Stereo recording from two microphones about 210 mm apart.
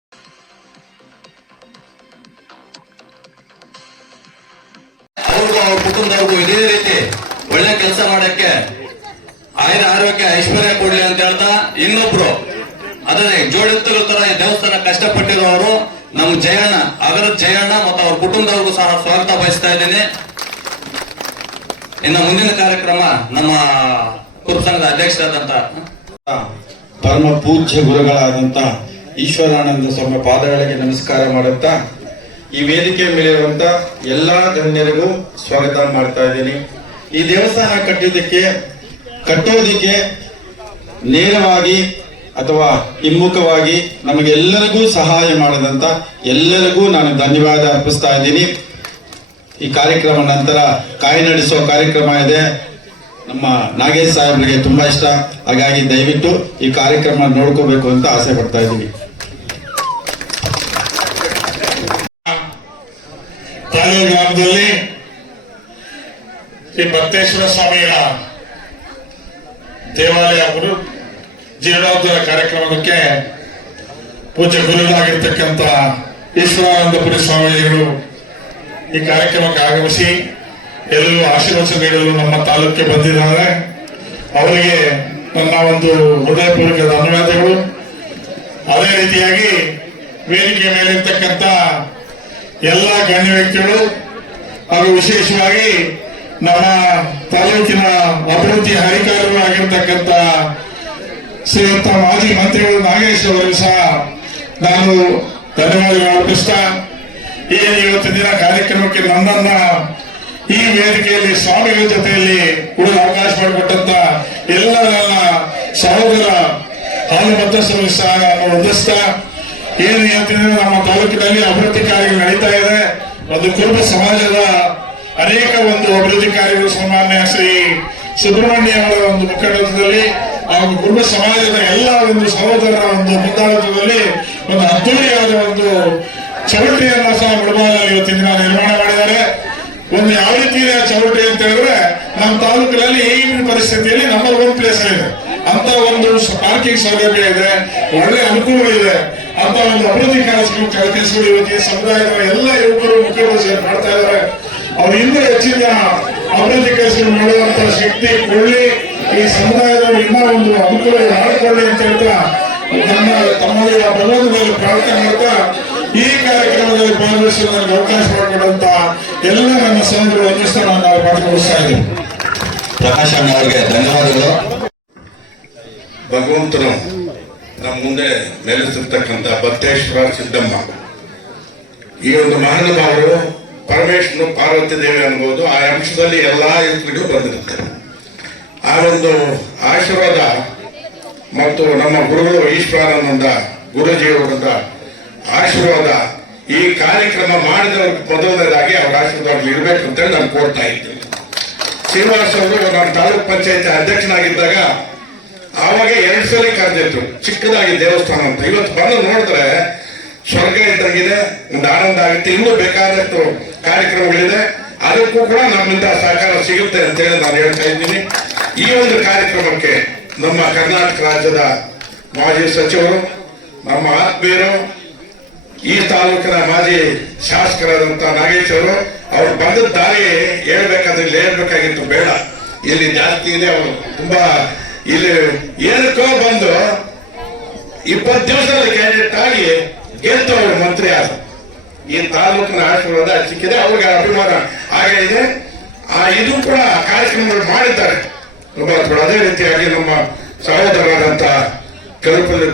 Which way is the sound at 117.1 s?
40° left (ahead or behind).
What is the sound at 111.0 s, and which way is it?
A man's voice, 40° left (ahead or behind).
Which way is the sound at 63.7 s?
40° left (ahead or behind).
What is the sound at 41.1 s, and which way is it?
A man's voice, 30° left (ahead or behind).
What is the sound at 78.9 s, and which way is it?
A man's voice, 45° left (ahead or behind).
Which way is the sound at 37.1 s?
45° left (ahead or behind).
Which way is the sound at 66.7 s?
45° left (ahead or behind).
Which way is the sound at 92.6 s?
40° left (ahead or behind).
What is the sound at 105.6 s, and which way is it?
A man's voice, 40° left (ahead or behind).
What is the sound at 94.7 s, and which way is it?
A man's voice, 45° left (ahead or behind).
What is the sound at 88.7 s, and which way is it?
A man's voice, 40° left (ahead or behind).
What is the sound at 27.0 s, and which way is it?
A man's voice, 35° left (ahead or behind).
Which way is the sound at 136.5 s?
40° left (ahead or behind).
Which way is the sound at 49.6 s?
35° left (ahead or behind).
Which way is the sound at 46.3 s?
35° left (ahead or behind).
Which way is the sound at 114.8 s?
40° left (ahead or behind).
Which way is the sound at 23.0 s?
45° left (ahead or behind).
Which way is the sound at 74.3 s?
40° left (ahead or behind).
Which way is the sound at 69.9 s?
45° left (ahead or behind).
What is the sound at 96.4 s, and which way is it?
A man's voice, 40° left (ahead or behind).